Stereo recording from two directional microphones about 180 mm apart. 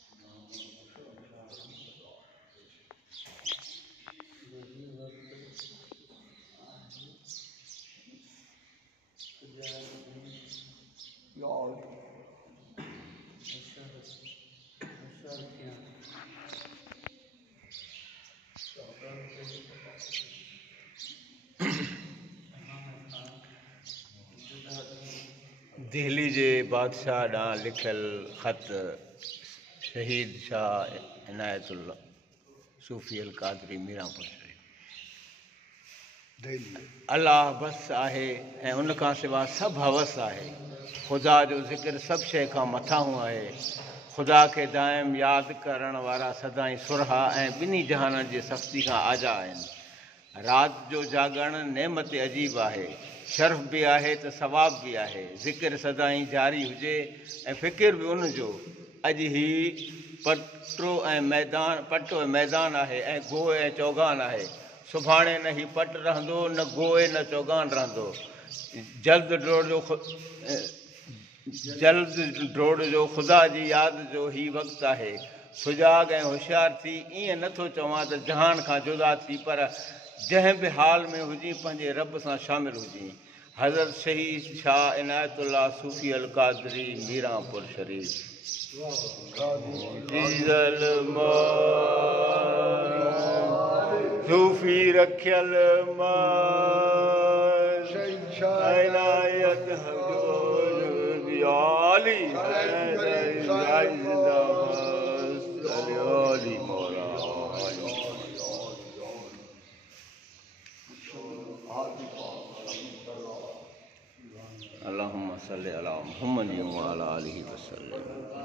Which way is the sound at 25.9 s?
5° right (ahead or behind).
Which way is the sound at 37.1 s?
5° right (ahead or behind).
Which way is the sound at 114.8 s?
20° right (ahead or behind).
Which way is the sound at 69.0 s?
5° right (ahead or behind).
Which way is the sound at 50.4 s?
5° right (ahead or behind).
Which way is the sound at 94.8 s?
10° right (ahead or behind).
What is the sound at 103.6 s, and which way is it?
Mantra, 15° right (ahead or behind).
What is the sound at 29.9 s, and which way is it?
A man's voice, 5° right (ahead or behind).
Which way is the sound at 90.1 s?
15° right (ahead or behind).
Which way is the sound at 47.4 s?
5° right (ahead or behind).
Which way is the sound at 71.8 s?
5° right (ahead or behind).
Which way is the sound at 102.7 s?
10° right (ahead or behind).